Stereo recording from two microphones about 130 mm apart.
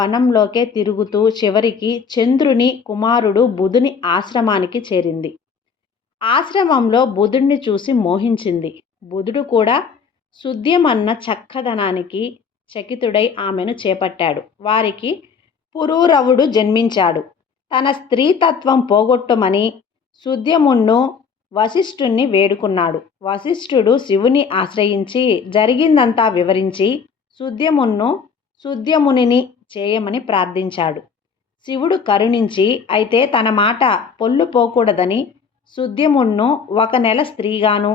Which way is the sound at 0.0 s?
30° left (ahead or behind).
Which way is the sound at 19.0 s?
40° left (ahead or behind).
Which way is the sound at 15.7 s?
35° left (ahead or behind).